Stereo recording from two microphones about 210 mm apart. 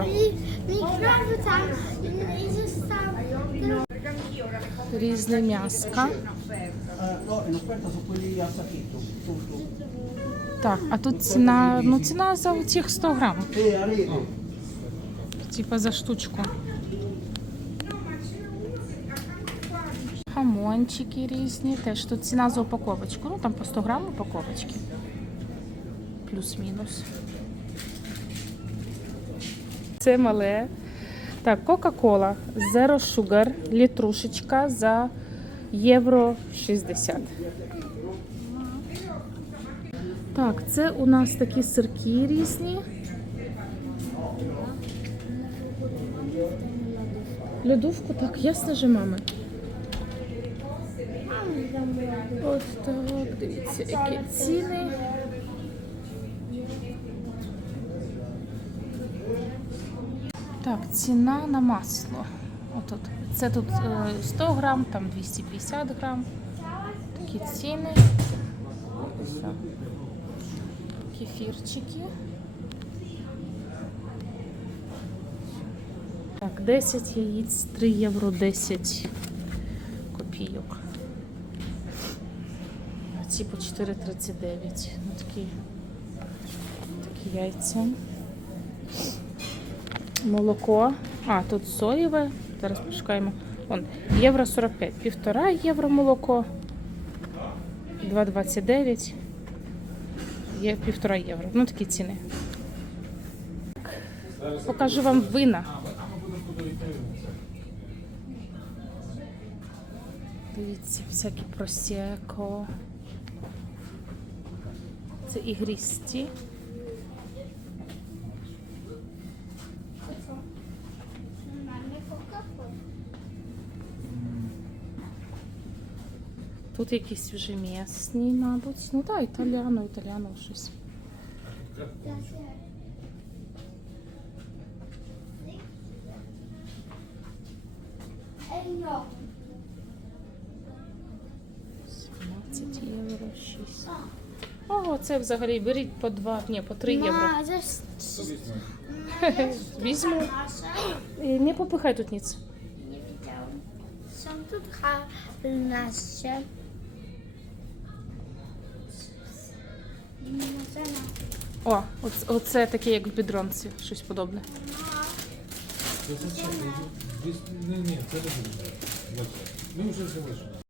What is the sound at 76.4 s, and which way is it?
A woman's voice, 10° right (ahead or behind).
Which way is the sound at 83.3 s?
5° right (ahead or behind).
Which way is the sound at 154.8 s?
50° left (ahead or behind).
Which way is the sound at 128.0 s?
5° right (ahead or behind).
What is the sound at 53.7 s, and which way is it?
A woman's voice, 5° right (ahead or behind).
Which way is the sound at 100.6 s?
Centre (ahead or behind).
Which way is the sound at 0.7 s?
60° right (ahead or behind).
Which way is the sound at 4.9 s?
5° right (ahead or behind).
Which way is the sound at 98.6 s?
5° left (ahead or behind).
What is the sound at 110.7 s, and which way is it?
A woman's voice, 10° right (ahead or behind).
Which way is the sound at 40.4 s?
10° right (ahead or behind).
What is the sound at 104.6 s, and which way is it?
A woman's voice, 5° right (ahead or behind).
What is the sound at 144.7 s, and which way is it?
A woman's voice, 5° right (ahead or behind).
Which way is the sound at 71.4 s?
20° right (ahead or behind).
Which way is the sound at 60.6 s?
Centre (ahead or behind).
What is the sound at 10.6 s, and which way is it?
A woman's voice, centre (ahead or behind).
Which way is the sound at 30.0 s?
Centre (ahead or behind).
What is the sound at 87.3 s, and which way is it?
A woman's voice, 10° right (ahead or behind).